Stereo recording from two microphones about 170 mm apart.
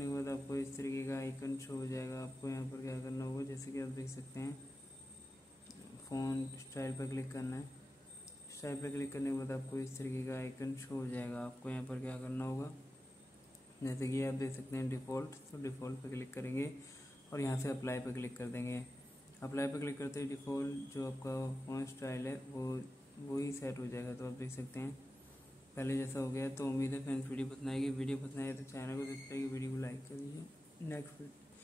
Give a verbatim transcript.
बाद आपको इस तरीके का आइकन शो हो जाएगा। आपको यहाँ पर क्या करना होगा, जैसे कि आप देख सकते हैं फ़ॉन्ट स्टाइल पर क्लिक करना है। स्टाइल पर क्लिक करने के बाद आपको इस तरीके का आइकन शो हो जाएगा। आपको यहाँ पर क्या करना होगा, जैसे कि आप देख सकते हैं डिफ़ॉल्ट, तो डिफ़ॉल्ट पर क्लिक करेंगे और यहाँ से अप्लाई पर क्लिक कर देंगे। अप्लाई पर क्लिक करते ही डिफ़ॉल्ट जो आपका फ़ॉन्ट स्टाइल है वो वो ही सेट हो जाएगा। तो आप देख सकते हैं पहले जैसा हो गया। तो उम्मीद है फ्रेंड्स वीडियो पसंद आएगी। वीडियो पसंद आए तो चैनल को सब्सक्राइब, वीडियो को लाइक कर दीजिए। नेक्स्ट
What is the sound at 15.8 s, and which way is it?
A man's voice, 15° left (ahead or behind).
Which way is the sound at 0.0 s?
15° left (ahead or behind).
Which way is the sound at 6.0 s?
20° left (ahead or behind).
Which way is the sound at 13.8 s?
15° left (ahead or behind).